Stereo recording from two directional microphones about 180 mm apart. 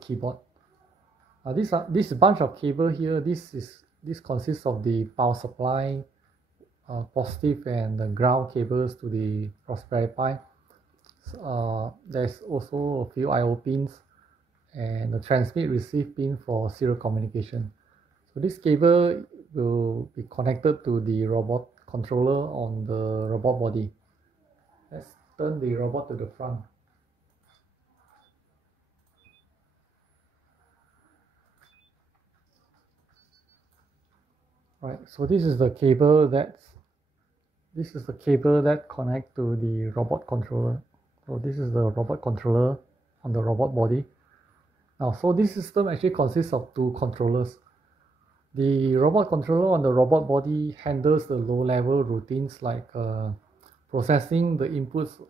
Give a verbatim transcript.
keyboard. Uh, this uh, this bunch of cable here, this is this consists of the power supply, uh, positive and the ground cables to the Raspberry Pi. Uh, there's also a few I O pins and the transmit receive pin for serial communication. So this cable will be connected to the robot controller on the robot body. Let's turn the robot to the front. Right, so this is the cable that's this is the cable that connects to the robot controller. So this is the robot controller on the robot body. Now, so this system actually consists of two controllers. The robot controller on the robot body handles the low-level routines like uh, processing the inputs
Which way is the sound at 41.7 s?
10° right (ahead or behind).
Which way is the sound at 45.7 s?
30° right (ahead or behind).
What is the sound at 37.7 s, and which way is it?
Speech, 15° right (ahead or behind).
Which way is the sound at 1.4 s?
30° right (ahead or behind).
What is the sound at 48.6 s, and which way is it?
Speech, 35° right (ahead or behind).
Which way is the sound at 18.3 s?
30° right (ahead or behind).